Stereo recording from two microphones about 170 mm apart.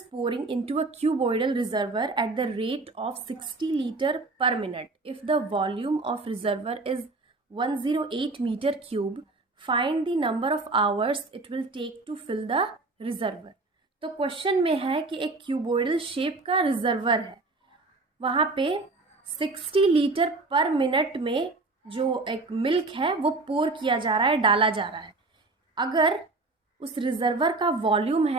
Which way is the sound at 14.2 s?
30° right (ahead or behind).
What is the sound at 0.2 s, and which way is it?
A woman's voice, 30° right (ahead or behind).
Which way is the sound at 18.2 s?
30° right (ahead or behind).